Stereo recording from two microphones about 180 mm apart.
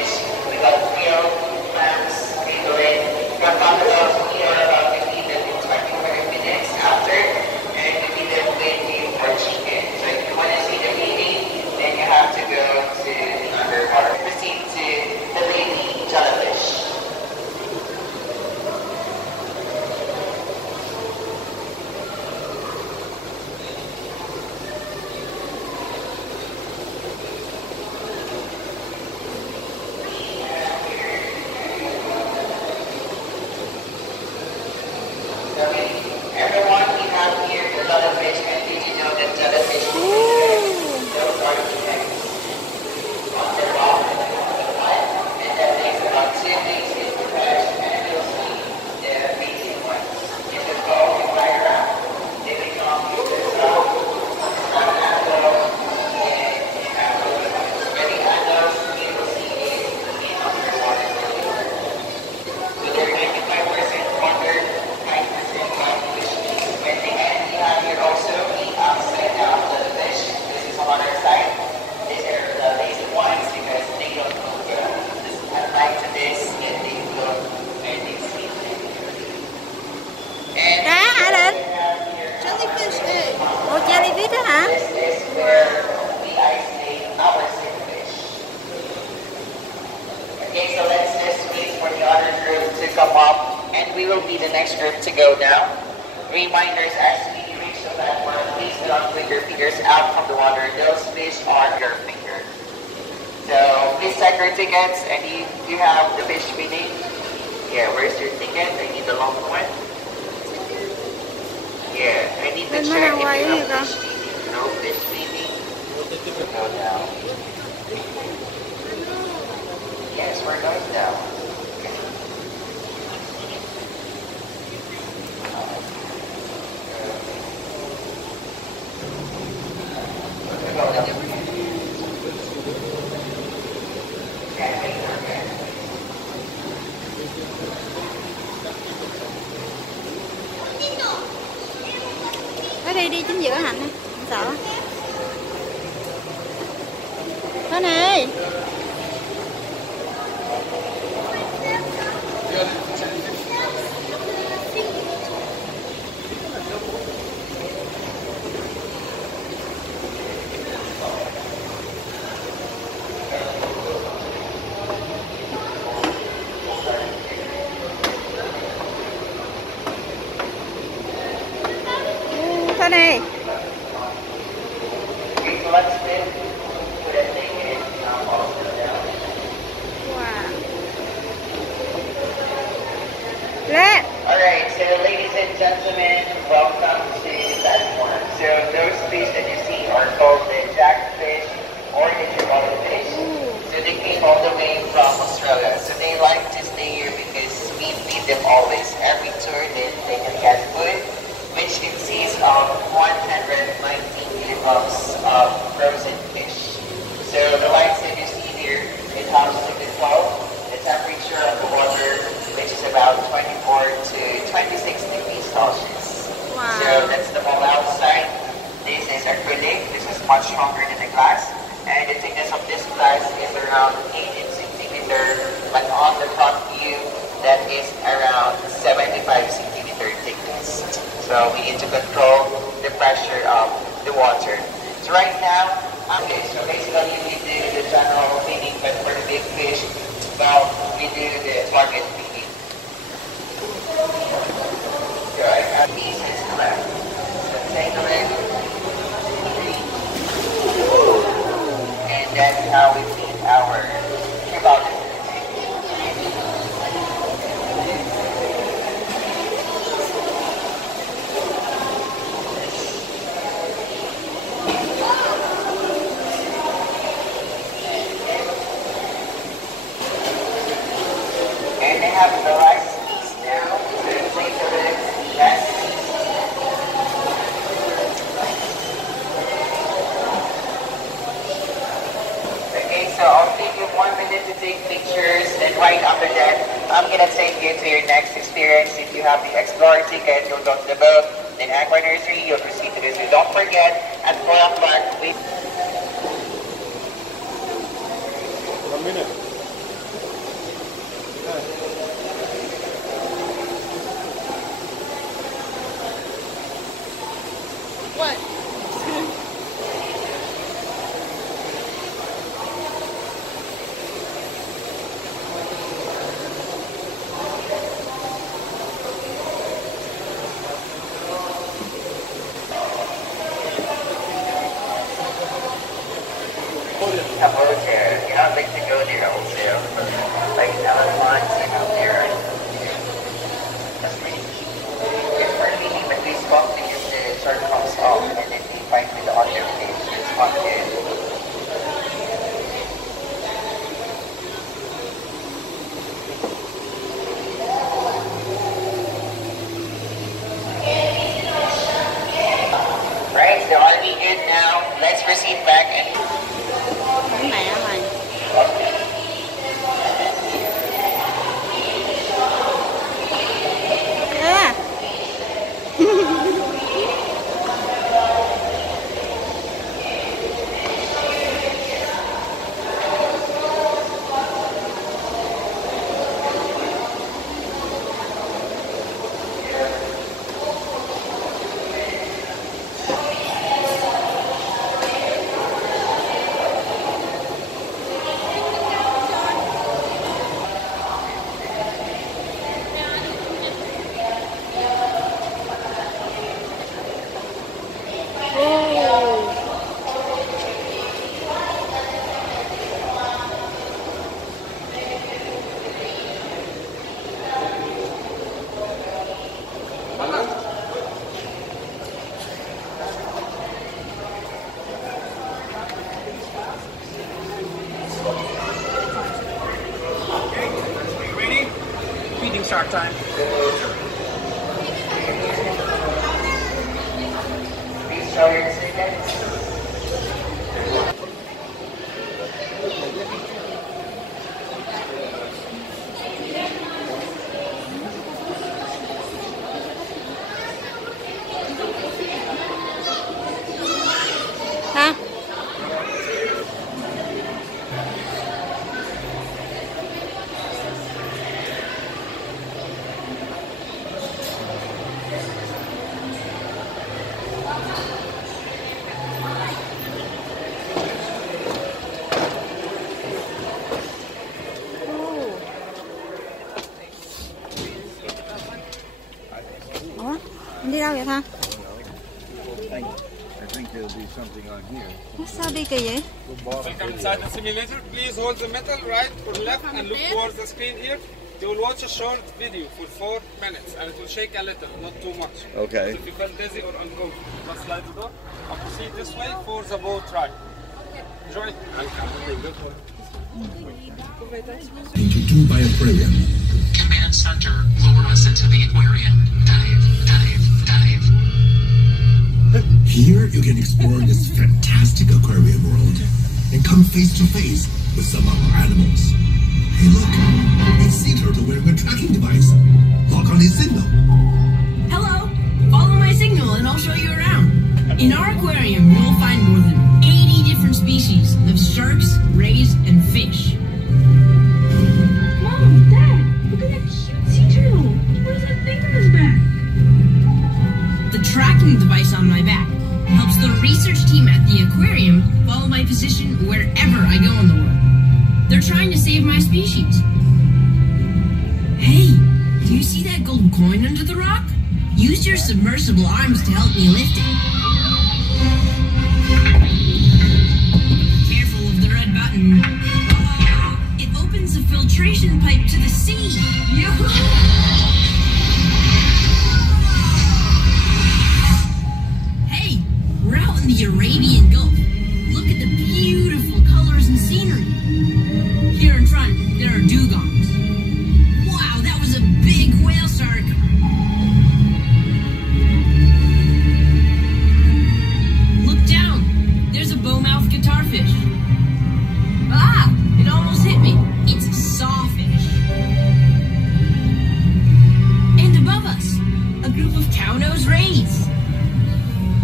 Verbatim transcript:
Come up, and we will be the next group to go down. Reminders, as we reach the platform, please do not bring your fingers out from the water. Those fish are your finger. So please check your tickets, and you do have the fish feeding. Yeah, where's your ticket? I need the long one. Yeah, I need to check if you have fish feeding. No fish feeding. Go down. Yes, we're going down. Ở đây đi chính giữa Hạnh nè, không sợ. Đó nè. Này wow. Let. All right, so ladies and gentlemen, welcome to that one. So those fish that you see are called the jackfish or the trevally fish. Ooh. So they came all the way from Australia. So they like to stay here because we feed them always. Every tour they, they can get food, which consists of one hundred nineteen kilograms of frozen fish. So the lights that you see here, it helps to control the temperature of the water, which is about twenty-four to twenty-six degrees Celsius. Wow. So that's the wall outside. This is acrylic. This is much stronger than the glass. And the thickness of this glass is around eighteen centimeters, but on the front view, that is around seventy-five centimeters thickness. So we need to control the pressure of the water. So right now, okay, so basically we do the general feeding, but for the big fish, well, we do the target feeding. So I have pieces left. So take a look. And that's how we feed our trevally. Have the rice piece now, so take a look, last piece. Okay, so I'll give you one minute to take pictures, and right after that, I'm gonna take you to your next experience. If you have the Explorer ticket, you'll go to the boat, then Aqua Nursery, you'll proceed to this. So don't forget, at four o'clock, we... One minute. What? Proceed back and mẹ mày à. Shark time. Please show your tickets. Huh? Đi đâu vậy Thanh? Sao đi kỳ vậy? Welcome inside the simulator. Please hold the metal right or left and look towards the screen here. You will watch a short video for four minutes and it will shake a little, not too much. Okay. So if you feel dizzy or uncomfortable, just slide the door and proceed this way for the boat ride. Enjoy. twenty-two by Aquarium. Command center, lower us into the aquarium. Dive, dive, dive. Here you can explore this fantastic aquarium world and come face to face with some of our animals. Hey look, it's sea turtle wearing a tracking device. Lock on his signal. Hello, follow my signal and I'll show you around. In our aquarium you will find more than eighty different species of sharks, rays, and fish. Mom, Dad, look at that cute sea turtle. What is that thing on his back? The tracking device on my back helps the research team at the aquarium follow my position wherever I go in the world. They're trying to save my species. Hey, do you see that gold coin under the rock? Use your submersible arms to help me lift it. Careful of the red button. Oh, it opens the filtration pipe to the sea. Hey, we're out in the Arabian Gulf. Look at the beautiful colors and scenery. Here in front, there are dugongs. Wow, that was a big whale shark. Look down. There's a bowmouth guitarfish. Ah, it almost hit me. It's a sawfish. And above us, a group of cow-nosed rays.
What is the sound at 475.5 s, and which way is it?
Speech, centre (ahead or behind).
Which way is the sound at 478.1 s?
50° left (ahead or behind).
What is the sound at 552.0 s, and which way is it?
Music, 60° left (ahead or behind).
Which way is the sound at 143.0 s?
Centre (ahead or behind).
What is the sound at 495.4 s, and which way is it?
Speech, 65° left (ahead or behind).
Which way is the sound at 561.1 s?
65° left (ahead or behind).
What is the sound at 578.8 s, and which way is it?
Music, 60° left (ahead or behind).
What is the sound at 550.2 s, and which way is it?
Music, 65° left (ahead or behind).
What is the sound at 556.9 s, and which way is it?
Music, 65° left (ahead or behind).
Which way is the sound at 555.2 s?
65° left (ahead or behind).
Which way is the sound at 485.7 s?
60° right (ahead or behind).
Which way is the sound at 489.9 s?
Centre (ahead or behind).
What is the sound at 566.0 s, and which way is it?
Music, 65° left (ahead or behind).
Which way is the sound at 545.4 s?
65° left (ahead or behind).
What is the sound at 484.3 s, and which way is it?
Speech, 65° left (ahead or behind).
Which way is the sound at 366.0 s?
Centre (ahead or behind).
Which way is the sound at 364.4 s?
10° right (ahead or behind).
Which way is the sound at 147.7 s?
Centre (ahead or behind).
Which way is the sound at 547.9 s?
65° left (ahead or behind).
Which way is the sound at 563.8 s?
65° left (ahead or behind).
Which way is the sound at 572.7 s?
65° left (ahead or behind).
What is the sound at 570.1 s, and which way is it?
Speech, 65° left (ahead or behind).